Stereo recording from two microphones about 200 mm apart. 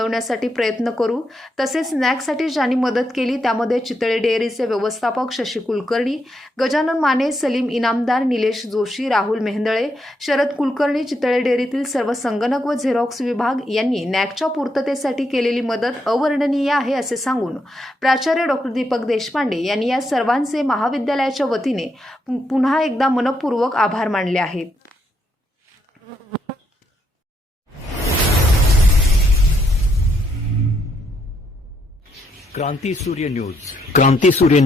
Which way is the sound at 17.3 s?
Centre (ahead or behind).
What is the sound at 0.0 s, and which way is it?
A woman's voice, centre (ahead or behind).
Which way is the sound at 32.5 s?
35° left (ahead or behind).